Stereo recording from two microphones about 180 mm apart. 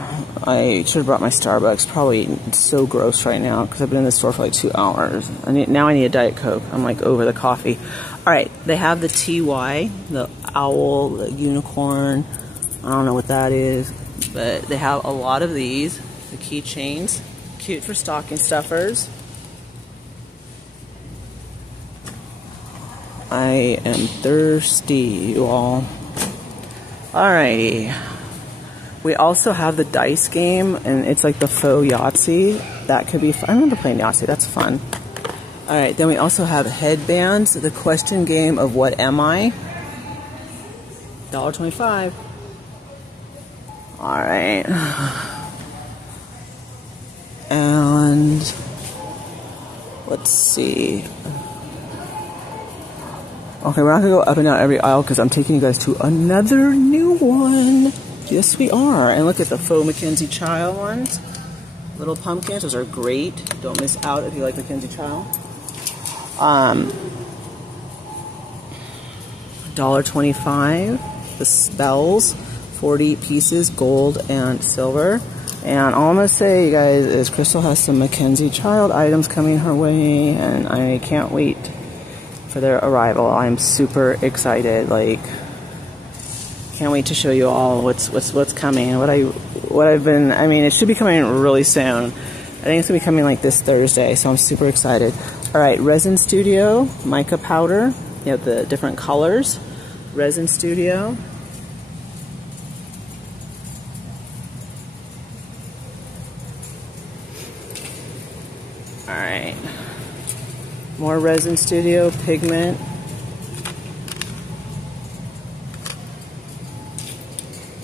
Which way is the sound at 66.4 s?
20° right (ahead or behind).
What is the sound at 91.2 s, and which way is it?
Speech, centre (ahead or behind).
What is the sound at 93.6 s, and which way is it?
Speech, 30° left (ahead or behind).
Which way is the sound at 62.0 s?
5° right (ahead or behind).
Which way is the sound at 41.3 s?
30° left (ahead or behind).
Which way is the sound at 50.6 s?
15° left (ahead or behind).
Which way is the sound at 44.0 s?
15° left (ahead or behind).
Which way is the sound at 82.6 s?
10° left (ahead or behind).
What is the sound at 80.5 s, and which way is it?
Speech, 15° left (ahead or behind).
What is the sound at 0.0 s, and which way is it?
Speech, 20° left (ahead or behind).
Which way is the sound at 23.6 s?
20° left (ahead or behind).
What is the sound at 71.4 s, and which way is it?
Speech, 20° left (ahead or behind).